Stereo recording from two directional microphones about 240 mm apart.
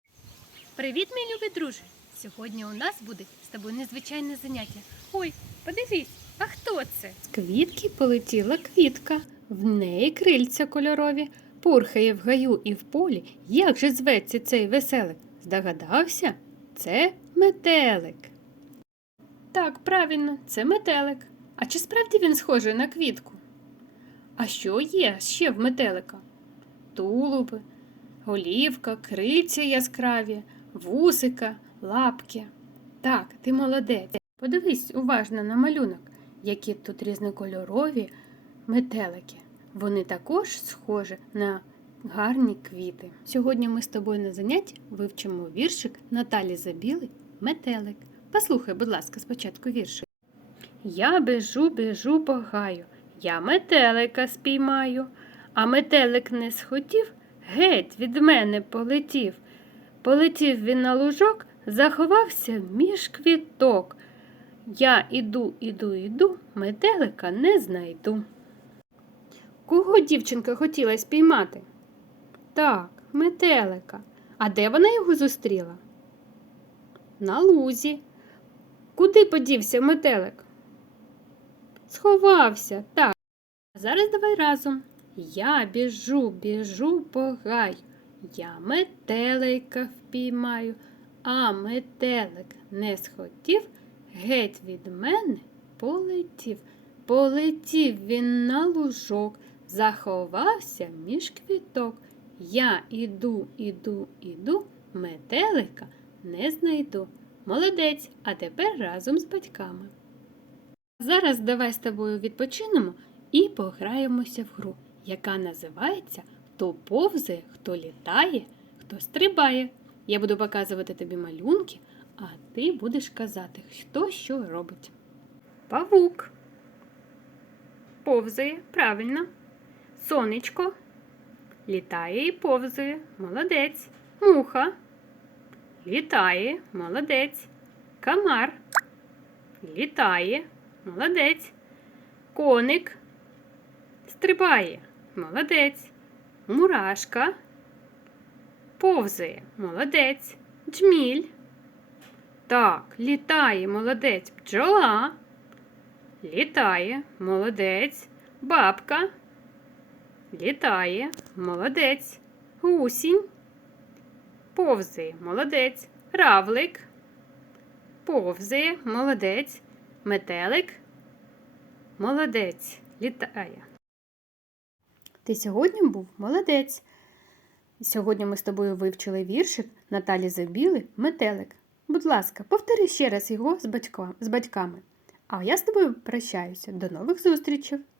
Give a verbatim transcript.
Привіт, мій любий друже! Сьогодні у нас буде з тобою незвичайне заняття. Ой, подивись, а хто це? З квітки полетіла квітка, в неї крильця кольорові, пурхає в гаю і в полі. Як же зветься цей веселик? Здогадався? Це метелик. Так, правильно, це метелик. А чи справді він схожий на квітку? А що є ще в метелика? Тулуби, голівка, крильця яскраві, вусика, лапки. Так, ти молодець. Подивись уважно на малюнок, які тут різнокольорові метелики. Вони також схожі на гарні квіти. Сьогодні ми з тобою на занятті вивчимо віршик Наталі Забіли «Метелик». Послухай, будь ласка, спочатку віршик. Я біжу, біжу по гаю, я метелика спіймаю, а метелик не схотів, геть від мене полетів. Полетів він на лужок, заховався між квіток. Я іду, іду, іду, метелика не знайду. Кого дівчинка хотіла спіймати? Так, метелика. А де вона його зустріла? На лузі. Куди подівся метелик? Сховався, так. А зараз давай разом. Я біжу, біжу по гаю, я метелика впіймаю, а метелик не схотів, геть від мене полетів. Полетів він на лужок, заховався між квіток. Я іду, іду, іду, метелика не знайду. Молодець, а тепер разом з батьками. Зараз давай з тобою відпочинемо і пограємося в гру, яка називається «Хто повзає, хто літає, хто стрибає». Я буду показувати тобі малюнки, а ти будеш казати, хто що робить. Павук. Повзає, правильно. Сонечко. Літає і повзає, молодець. Муха. Літає, молодець. Комар. Літає, молодець. Коник. Стрибає, молодець. Мурашка. Повзає, молодець. Джміль. Так, літає, молодець. Бджола. Літає, молодець. Бабка. Літає, молодець. Гусінь. Повзає, молодець. Равлик. Повзає, молодець. Метелик. Молодець. Літає. Ти сьогодні був молодець. Сьогодні ми з тобою вивчили віршик Наталі Забіли «Метелик». Будь ласка, повтори ще раз його з батьками. А я з тобою прощаюся. До нових зустрічей!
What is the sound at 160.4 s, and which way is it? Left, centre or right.
A woman's voice, centre.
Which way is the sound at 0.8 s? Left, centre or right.
Centre.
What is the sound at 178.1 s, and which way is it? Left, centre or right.
Speech, centre.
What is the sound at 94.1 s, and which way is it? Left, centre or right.
Speech, right.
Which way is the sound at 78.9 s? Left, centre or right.
Centre.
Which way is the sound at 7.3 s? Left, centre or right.
Right.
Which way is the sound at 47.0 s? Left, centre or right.
Right.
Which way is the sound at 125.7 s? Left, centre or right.
Centre.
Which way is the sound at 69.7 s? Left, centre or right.
Centre.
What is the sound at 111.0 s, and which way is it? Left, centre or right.
Speech, right.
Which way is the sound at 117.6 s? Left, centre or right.
Right.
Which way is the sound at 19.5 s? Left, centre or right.
Right.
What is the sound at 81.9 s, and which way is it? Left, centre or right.
A woman's voice, centre.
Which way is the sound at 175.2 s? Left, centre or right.
Centre.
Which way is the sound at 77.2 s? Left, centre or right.
Centre.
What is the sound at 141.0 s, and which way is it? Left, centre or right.
A woman's voice, centre.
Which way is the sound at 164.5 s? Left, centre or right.
Centre.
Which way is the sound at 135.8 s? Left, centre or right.
Centre.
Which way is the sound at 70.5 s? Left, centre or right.
Centre.